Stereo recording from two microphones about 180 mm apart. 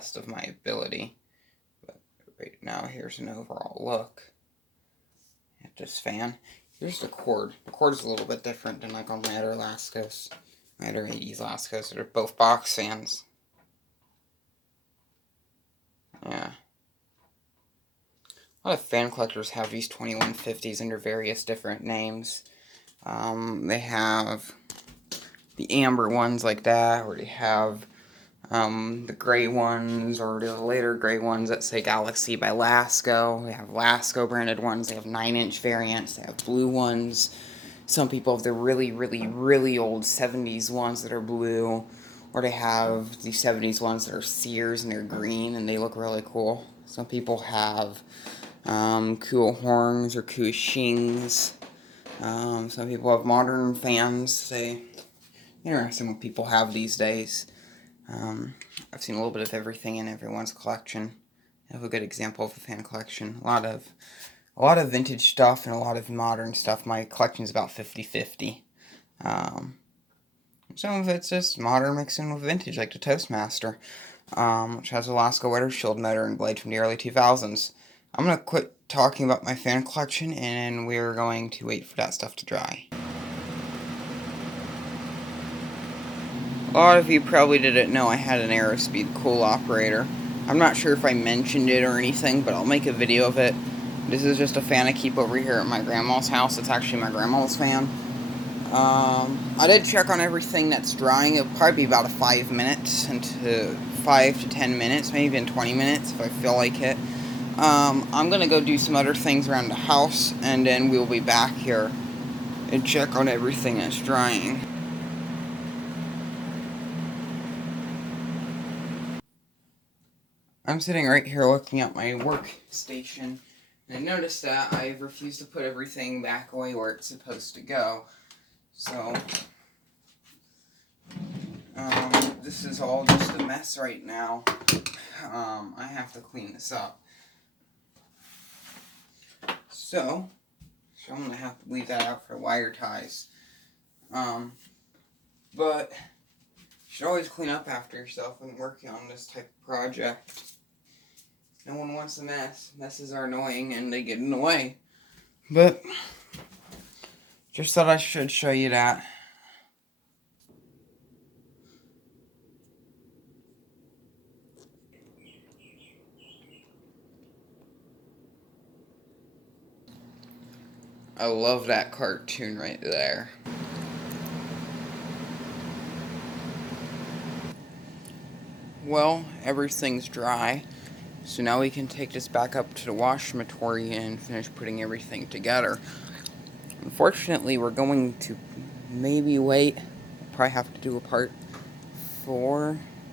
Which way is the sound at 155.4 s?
60° left (ahead or behind).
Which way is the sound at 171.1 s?
5° left (ahead or behind).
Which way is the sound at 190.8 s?
25° left (ahead or behind).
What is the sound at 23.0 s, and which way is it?
Speech, 15° right (ahead or behind).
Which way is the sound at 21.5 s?
15° left (ahead or behind).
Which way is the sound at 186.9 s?
10° right (ahead or behind).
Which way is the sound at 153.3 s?
50° left (ahead or behind).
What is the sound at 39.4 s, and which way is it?
Speech, 15° left (ahead or behind).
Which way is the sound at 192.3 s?
15° left (ahead or behind).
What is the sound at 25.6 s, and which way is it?
Speech, 5° right (ahead or behind).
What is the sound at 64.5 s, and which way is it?
Speech, 15° left (ahead or behind).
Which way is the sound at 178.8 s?
5° left (ahead or behind).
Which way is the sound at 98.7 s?
30° left (ahead or behind).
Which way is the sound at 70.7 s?
Centre (ahead or behind).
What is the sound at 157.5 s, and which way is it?
Speech, 10° left (ahead or behind).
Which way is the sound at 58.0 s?
15° left (ahead or behind).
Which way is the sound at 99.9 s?
10° left (ahead or behind).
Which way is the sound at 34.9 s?
Centre (ahead or behind).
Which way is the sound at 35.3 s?
20° left (ahead or behind).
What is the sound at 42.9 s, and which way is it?
Speech, 25° left (ahead or behind).